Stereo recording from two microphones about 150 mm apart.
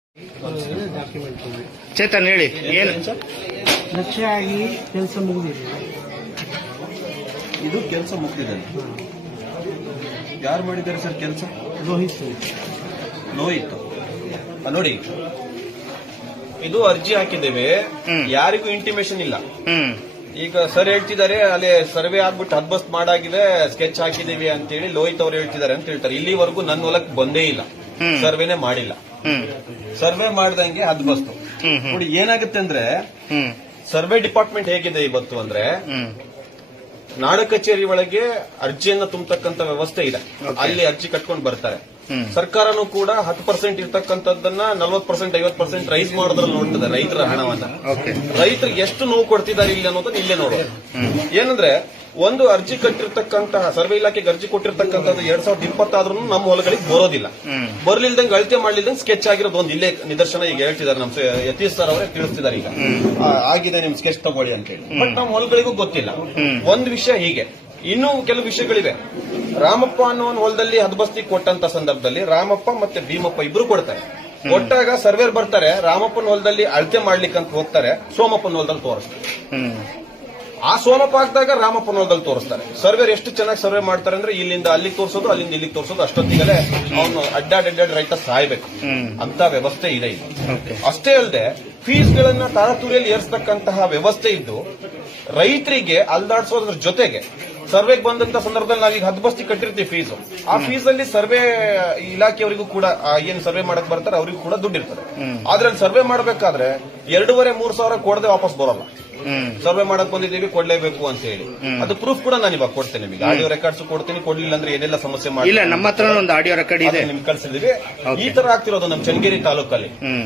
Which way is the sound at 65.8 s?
Centre (ahead or behind).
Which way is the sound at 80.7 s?
10° left (ahead or behind).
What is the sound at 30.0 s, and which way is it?
A man's voice, 20° left (ahead or behind).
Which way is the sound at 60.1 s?
5° left (ahead or behind).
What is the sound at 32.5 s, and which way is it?
A man's voice, 20° left (ahead or behind).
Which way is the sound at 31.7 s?
10° left (ahead or behind).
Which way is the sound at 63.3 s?
20° left (ahead or behind).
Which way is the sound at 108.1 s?
10° left (ahead or behind).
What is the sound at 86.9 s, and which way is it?
A man's voice, centre (ahead or behind).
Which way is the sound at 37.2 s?
10° left (ahead or behind).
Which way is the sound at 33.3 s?
Centre (ahead or behind).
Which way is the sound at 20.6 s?
Centre (ahead or behind).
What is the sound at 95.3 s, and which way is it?
A man's voice, 5° left (ahead or behind).